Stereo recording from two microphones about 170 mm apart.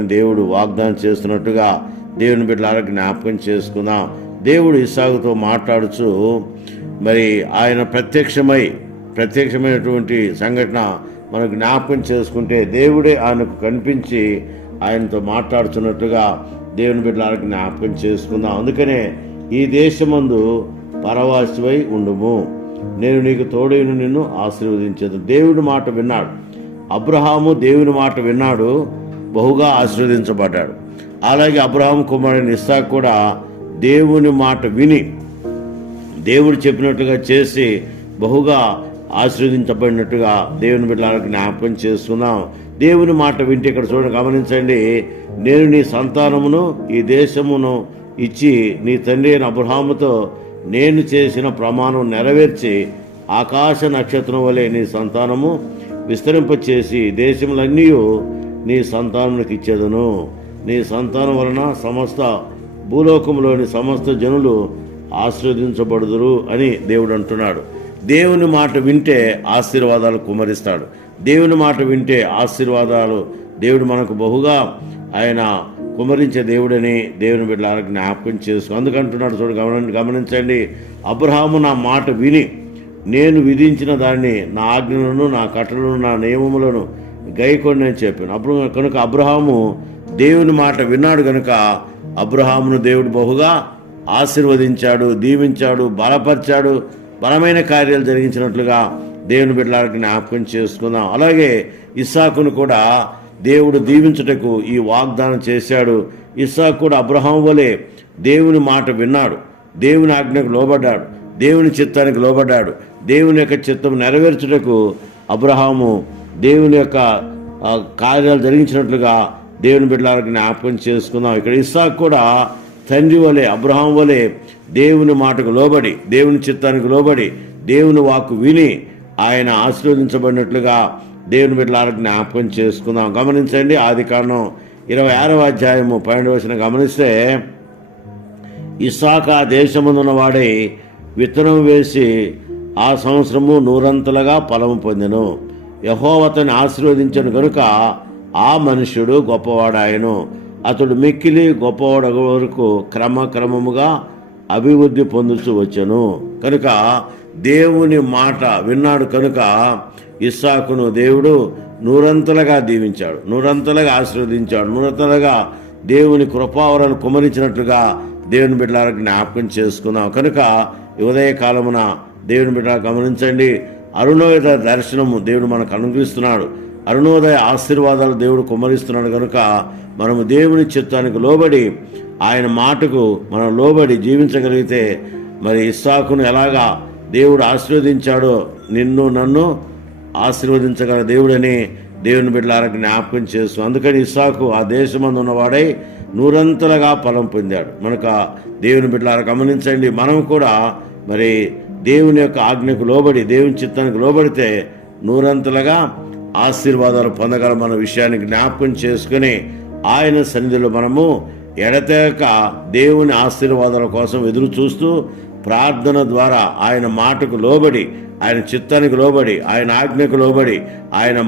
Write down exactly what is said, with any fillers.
దేవుడు వాగ్దానం చేస్తున్నట్టుగా దేవుని బిడ్డలారా జ్ఞాపకం చేసుకుందాం. దేవుడు ఇస్సాకుతో మాట్లాడుచు మరి ఆయన ప్రత్యక్షమై ప్రత్యక్షమైనటువంటి సంఘటన మనం జ్ఞాపకం చేసుకుంటే దేవుడే ఆయనకు కనిపించి ఆయనతో మాట్లాడుతున్నట్టుగా దేవుని బిడ్డలారా జ్ఞాపకం చేసుకుందాం. అందుకనే ఈ దేశమందు పరవాసివై ఉండుము, నేను నీకు తోడైన నిన్ను ఆశీర్వదించేది. దేవుడి మాట విన్నాడు. అబ్రహాము దేవుని మాట విన్నాడు, బహుగా ఆశీర్వదించబడ్డాడు. అలాగే అబ్రహాము కుమారుని ఇస్సాకు కూడా దేవుని మాట విని దేవుడు చెప్పినట్టుగా చేసి బహుగా ఆశీర్వదించబడినట్టుగా దేవుని బిడ్డలకు జ్ఞాపకం చేసుకున్నాం. దేవుని మాట వింటే ఇక్కడ చూడండి, గమనించండి, నేను నీ సంతానమును ఈ దేశమును ఇచ్చి నీ తండ్రి అయిన అబ్రహాముతో నేను చేసిన ప్రమాణం నెరవేర్చి ఆకాశ నక్షత్రం వలె నీ సంతానము విస్తరింపచేసి దేశములన్నీ నీ సంతానానికి ఇచ్చేదను. నీ సంతానం వలన సమస్త భూలోకంలోని సమస్త జనులు ఆశీర్వదించబడుదురు అని దేవుడు అంటున్నాడు. దేవుని మాట వింటే ఆశీర్వాదాలు కుమరిస్తాడు. దేవుని మాట వింటే ఆశీర్వాదాలు దేవుడు మనకు బహుగా ఆయన కుమరించే దేవుడని దేవుని బిడ్డలకు జ్ఞాపకం చేసుకో. అందుకంటున్నాడు చూడు, గమని గమనించండి అబ్రహాము నా మాట విని నేను విధించిన దాన్ని, నా ఆజ్ఞలను, నా కట్టలను, నా నియమములను గైకొని అని చెప్పాను. అప్పుడు కనుక అబ్రహాము దేవుని మాట విన్నాడు కనుక అబ్రహామును దేవుడు బహుగా ఆశీర్వదించాడు, దీవించాడు, బలపరిచాడు, బలమైన కార్యాలు జరిగించినట్లుగా దేవుని బిడ్డలకు జ్ఞాపకం చేసుకుందాం. అలాగే ఇస్సాకును కూడా దేవుడు దీవించుటకు ఈ వాగ్దానం చేశాడు. ఇస్సాకు కూడా అబ్రహాము వలె దేవుని మాట విన్నాడు, దేవుని ఆజ్ఞకు లోబడ్డాడు, దేవుని చిత్తానికి లోబడ్డాడు. దేవుని యొక్క చిత్తం నెరవేర్చుటకు అబ్రహాము దేవుని యొక్క కార్యాలు జరిగించినట్లుగా దేవుని బిడ్డలకు జ్ఞాపకం చేసుకుందాం. ఇక్కడ ఇస్సాకు కూడా తండ్రి వలె అబ్రహాము వలె దేవుని మాటకు లోబడి, దేవుని చిత్తానికి లోబడి, దేవుని వాక్కు విని ఆయన ఆశీర్వదించబడినట్లుగా దేవుని బిడ్డలకు జ్ఞాపకం చేసుకుందాం. గమనించండి, ఆది కాండం ఇరవై ఆరవ అధ్యాయము పన్నెండవ వచనం గమనిస్తే, ఇస్సాకు ఆ దేశమందున్న వాడై విత్తనం వేసి ఆ సంవత్సరము నూరంతలుగా ఫలము పొందెను. యెహోవా అతన్ని ఆశీర్వదించను గనుక ఆ మనుష్యుడు గొప్పవాడాయను. అతడు మిక్కిలి గొప్పవాడ వరకు క్రమక్రమముగా అభివృద్ధి పొందుతూ వచ్చెను. కనుక దేవుని మాట విన్నాడు కనుక ఇస్సాకును దేవుడు నూరంతలుగా దీవించాడు, నూరంతలుగా ఆశీర్వదించాడు, నూరంతలుగా దేవుని కృపావరాలు కుమరించినట్లుగా దేవుని బిడ్డలకు జ్ఞాపకం చేసుకున్నాం. కనుక ఉదయ కాలమున దేవుని బిడ్డ గమనించండి, అరుణోదయ దర్శనము దేవుడు మనకు అనుగ్రహిస్తున్నాడు, అరుణోదయ ఆశీర్వాదాలు దేవుడు కుమరిస్తున్నాడు. కనుక మనము దేవుని చిత్తానికి లోబడి ఆయన మాటకు మనం లోబడి జీవించగలిగితే, మరి ఇస్సాకును ఎలాగా దేవుడు ఆశీర్వదించాడో నిన్ను నన్ను ఆశీర్వదించగల దేవుడని దేవుని బిడ్డలకు జ్ఞాపకం చేస్తూ, అందుకని ఇస్సాకు ఆ దేశమందు ఉన్నవాడై నూరంతలుగా ఫలం పొందాడు. మనక దేవుని బిడ్డలకు గమనించండి, మనం కూడా మరి దేవుని యొక్క ఆజ్ఞకు లోబడి దేవుని చిత్తానికి లోబడితే నూరంతలుగా ఆశీర్వాదాలు పొందగల మన విషయాన్ని జ్ఞాపకం చేసుకుని ఆయన సన్నిధిలో మనము ఎడతెగక దేవుని ఆశీర్వాదాల కోసం ఎదురు చూస్తూ ప్రార్థన ద్వారా ఆయన మాటకు లోబడి, ఆయన చిత్తానికి లోబడి, ఆయన ఆజ్ఞకు లోబడి, ఆయన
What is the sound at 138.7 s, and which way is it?
A man's voice, 40° right (ahead or behind).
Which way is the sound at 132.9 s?
40° right (ahead or behind).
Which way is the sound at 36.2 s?
45° right (ahead or behind).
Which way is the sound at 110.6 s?
45° right (ahead or behind).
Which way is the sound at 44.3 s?
45° right (ahead or behind).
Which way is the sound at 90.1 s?
50° right (ahead or behind).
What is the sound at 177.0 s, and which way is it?
A man's voice, 50° right (ahead or behind).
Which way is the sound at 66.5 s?
45° right (ahead or behind).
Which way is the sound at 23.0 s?
45° right (ahead or behind).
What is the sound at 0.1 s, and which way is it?
A man's voice, 45° right (ahead or behind).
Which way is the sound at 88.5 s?
45° right (ahead or behind).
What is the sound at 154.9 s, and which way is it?
A man's voice, 35° right (ahead or behind).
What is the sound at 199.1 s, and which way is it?
A man's voice, 55° right (ahead or behind).